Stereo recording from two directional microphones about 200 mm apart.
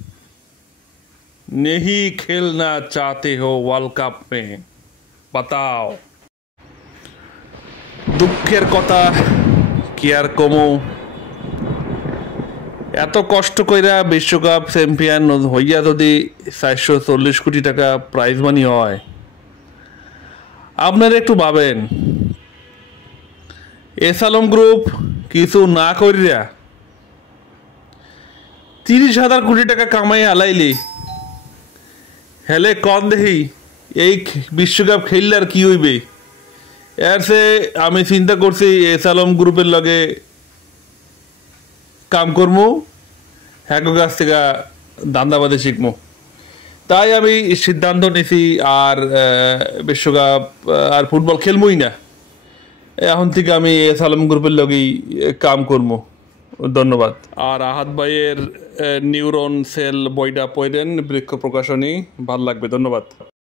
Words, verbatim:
नहीं खेलना चाहते हो वर्ल्ड कप में, बताओ। दुखेर कथा कि आर कमो, एत कष्ट कइरा विश्वकप चैम्पियन हइया जदि चारशो चल्लिश कोटी टाका प्राइज मानी हय, आपनारा एकटु भावेन एस आलम ग्रुप किछु ना करिया तीरिश हजार कोटी टाका कामाई आलाइले हेले कम देखी এই বিশ্বকাপ খেললে আর কি হইবে। এর সে আমি চিন্তা করছি এস আলম গ্রুপের লগে কাম করবো, হ্যাঁ কাছ থেকে দান্দাবাদে শিখবো। তাই আমি সিদ্ধান্ত নিছি আর বিশ্বকাপ আর ফুটবল খেলবই না, এখন থেকে আমি এস আলম গ্রুপের লগেই কাম করবো। ধন্যবাদ। আর আহাদ ভাইয়ের নিউরন সেল বইটা পড়েন, বৃক্ষ প্রকাশনী, ভাল লাগবে। ধন্যবাদ।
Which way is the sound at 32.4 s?
35° left (ahead or behind).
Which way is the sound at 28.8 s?
30° left (ahead or behind).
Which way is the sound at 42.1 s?
30° left (ahead or behind).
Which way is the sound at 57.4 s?
35° left (ahead or behind).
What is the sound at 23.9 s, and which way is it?
A man's voice, 30° left (ahead or behind).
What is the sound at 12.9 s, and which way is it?
A man's voice, 30° left (ahead or behind).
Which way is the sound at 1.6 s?
25° left (ahead or behind).